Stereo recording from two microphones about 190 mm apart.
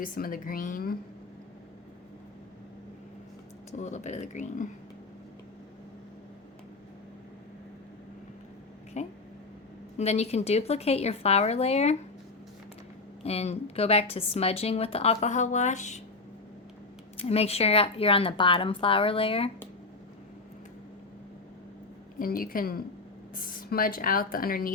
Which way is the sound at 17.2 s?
30° left (ahead or behind).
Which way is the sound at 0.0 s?
45° left (ahead or behind).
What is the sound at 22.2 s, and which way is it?
Speech, 50° left (ahead or behind).